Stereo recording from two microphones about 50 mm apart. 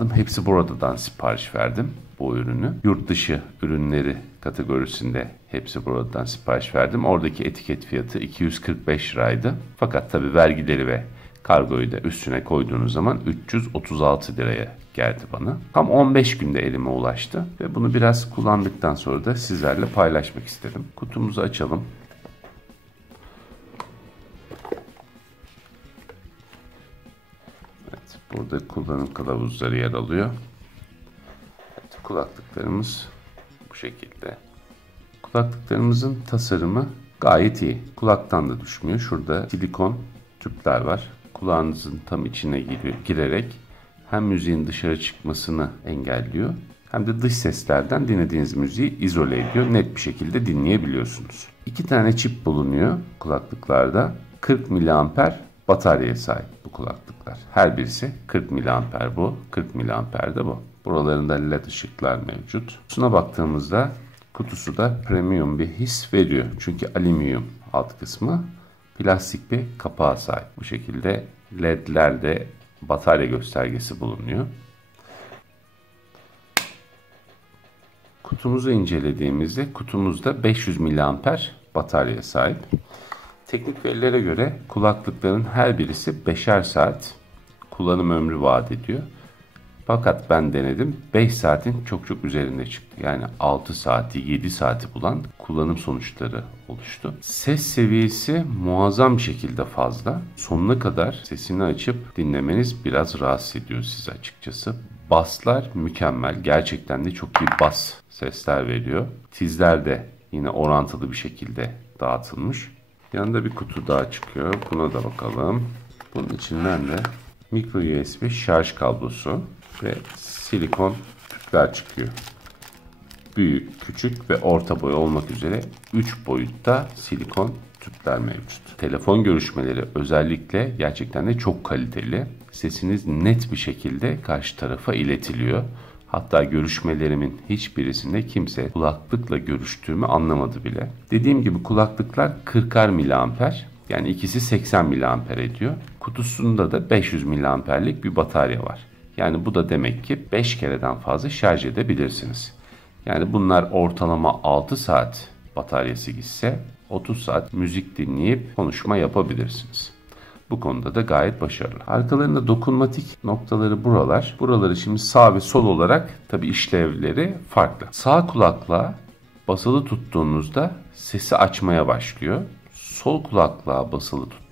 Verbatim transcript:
Hepsi buradan sipariş verdim bu ürünü. Yurt dışı ürünleri kategorisinde hepsi buradan sipariş verdim. Oradaki etiket fiyatı iki yüz kırk beş liraydı. Fakat tabii vergileri ve kargoyu da üstüne koyduğunuz zaman üç yüz otuz altı liraya geldi bana. Tam on beş günde elime ulaştı ve bunu biraz kullandıktan sonra da sizlerle paylaşmak istedim. Kutumuzu açalım. Evet, burada kullanım kılavuzları yer alıyor. Evet, kulaklıklarımız bu şekilde. Kulaklıklarımızın tasarımı gayet iyi. Kulaktan da düşmüyor. Şurada silikon tüpler var. Kulağınızın tam içine girerek hem müziğin dışarı çıkmasını engelliyor hem de dış seslerden dinlediğiniz müziği izole ediyor. Net bir şekilde dinleyebiliyorsunuz. İki tane çip bulunuyor kulaklıklarda. kırk miliamper bataryaya sahip bu kulaklıklar. Her birisi kırk miliamper bu, kırk miliamper de bu. Buralarında led ışıklar mevcut. Kutusuna baktığımızda kutusu da premium bir his veriyor. Çünkü alüminyum alt kısmı. Plastik bir kapağa sahip. Bu şekilde ledlerde batarya göstergesi bulunuyor. Kutumuzu incelediğimizde kutumuzda beş yüz miliamper bataryaya sahip. Teknik verilere göre kulaklıkların her birisi beşer saat kullanım ömrü vaat ediyor. Fakat ben denedim, beş saatin çok çok üzerinde çıktı. Yani altı saati, yedi saati bulan kullanım sonuçları oluştu. Ses seviyesi muazzam bir şekilde fazla. Sonuna kadar sesini açıp dinlemeniz biraz rahatsız ediyor sizi açıkçası. Basslar mükemmel. Gerçekten de çok iyi bas sesler veriyor. Tizler de yine orantılı bir şekilde dağıtılmış. Yanında bir kutu daha çıkıyor. Buna da bakalım. Bunun içinden de micro U S B şarj kablosu ve silikon tüpler çıkıyor. Büyük, küçük ve orta boy olmak üzere üç boyutta silikon tüpler mevcut. Telefon görüşmeleri özellikle gerçekten de çok kaliteli. Sesiniz net bir şekilde karşı tarafa iletiliyor. Hatta görüşmelerimin hiçbirisinde kimse kulaklıkla görüştüğümü anlamadı bile. Dediğim gibi kulaklıklar kırkar miliamper. Yani ikisi seksen miliamper ediyor. Kutusunda da beş yüz miliamperlik bir batarya var. Yani bu da demek ki beş kereden fazla şarj edebilirsiniz. Yani bunlar ortalama altı saat bataryası gitse otuz saat müzik dinleyip konuşma yapabilirsiniz. Bu konuda da gayet başarılı. Arkalarında dokunmatik noktaları buralar. Buraları şimdi sağ ve sol olarak tabi işlevleri farklı. Sağ kulaklığa basılı tuttuğunuzda sesi açmaya başlıyor. Sol kulaklığa basılı tuttuğunuzda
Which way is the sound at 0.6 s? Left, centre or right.
Left.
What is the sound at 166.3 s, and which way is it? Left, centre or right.
Speech, left.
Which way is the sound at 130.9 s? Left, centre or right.
Left.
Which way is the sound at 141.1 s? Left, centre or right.
Left.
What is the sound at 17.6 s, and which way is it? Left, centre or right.
Speech, left.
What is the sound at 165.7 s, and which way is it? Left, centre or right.
Speech, left.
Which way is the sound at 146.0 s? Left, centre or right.
Left.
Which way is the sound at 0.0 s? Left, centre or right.
Left.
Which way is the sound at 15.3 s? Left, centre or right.
Left.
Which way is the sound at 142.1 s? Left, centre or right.
Left.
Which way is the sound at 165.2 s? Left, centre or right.
Left.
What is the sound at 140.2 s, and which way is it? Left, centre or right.
Speech, centre.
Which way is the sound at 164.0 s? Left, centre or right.
Left.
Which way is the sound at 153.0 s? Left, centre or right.
Left.